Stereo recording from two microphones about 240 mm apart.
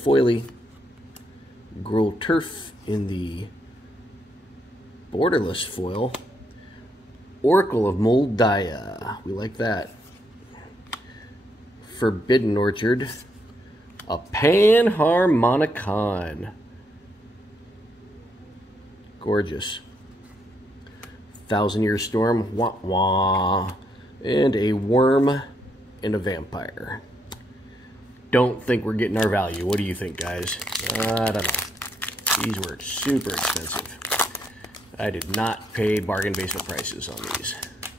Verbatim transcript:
foily Growlturf in the borderless foil. Oracle of Moldiah. We like that. Forbidden Orchard. A Panharmonicon. Gorgeous. Thousand Year Storm. Wah wah. And a Worm and a Vampire. Don't think we're getting our value. What do you think, guys? I don't know. These were super expensive. I did not pay bargain basement prices on these.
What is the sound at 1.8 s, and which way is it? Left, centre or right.
Speech, left.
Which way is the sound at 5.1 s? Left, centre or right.
Left.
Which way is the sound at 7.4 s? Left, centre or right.
Centre.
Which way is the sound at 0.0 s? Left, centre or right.
Left.